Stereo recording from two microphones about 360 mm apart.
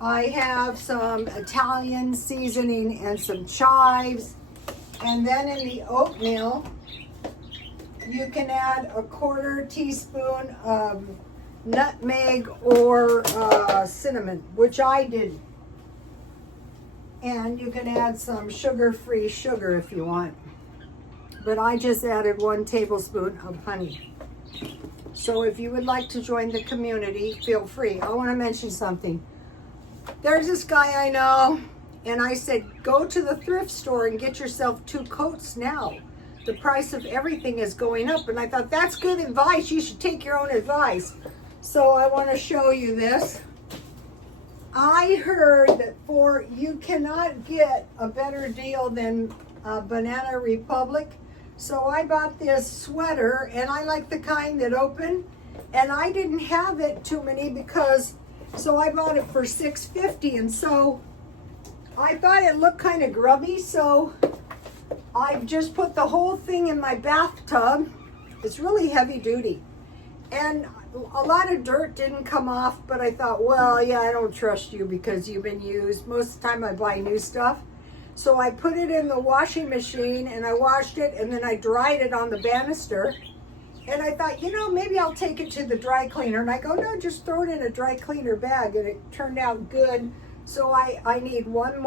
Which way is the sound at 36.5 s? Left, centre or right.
Centre.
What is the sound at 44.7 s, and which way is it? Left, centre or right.
A woman's voice, left.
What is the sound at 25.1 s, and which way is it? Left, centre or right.
Speech, centre.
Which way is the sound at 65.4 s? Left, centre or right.
Centre.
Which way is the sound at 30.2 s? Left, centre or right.
Centre.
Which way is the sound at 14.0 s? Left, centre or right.
Centre.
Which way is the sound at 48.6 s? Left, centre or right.
Centre.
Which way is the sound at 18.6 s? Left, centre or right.
Centre.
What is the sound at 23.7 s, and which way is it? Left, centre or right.
Speech, centre.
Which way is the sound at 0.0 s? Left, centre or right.
Centre.